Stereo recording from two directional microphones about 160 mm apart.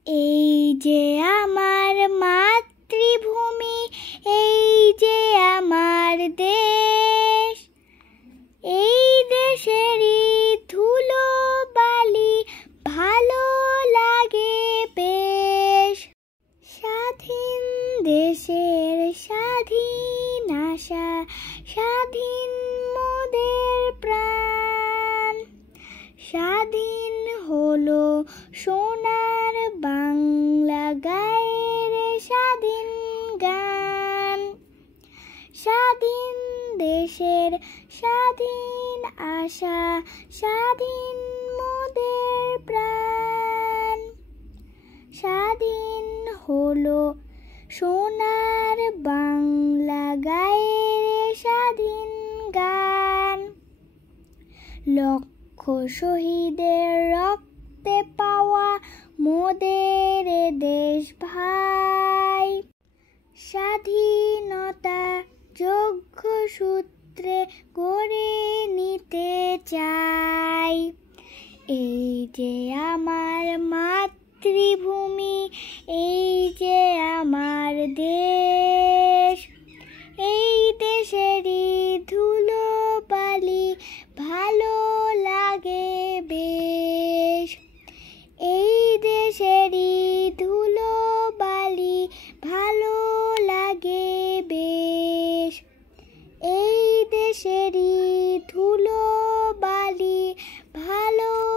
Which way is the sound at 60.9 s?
15° left (ahead or behind).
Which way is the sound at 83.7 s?
15° left (ahead or behind).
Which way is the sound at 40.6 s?
15° left (ahead or behind).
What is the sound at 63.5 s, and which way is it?
Child singing, 25° left (ahead or behind).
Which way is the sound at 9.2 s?
10° left (ahead or behind).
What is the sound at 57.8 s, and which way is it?
Child singing, 10° left (ahead or behind).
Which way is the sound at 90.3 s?
20° left (ahead or behind).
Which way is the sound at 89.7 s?
25° right (ahead or behind).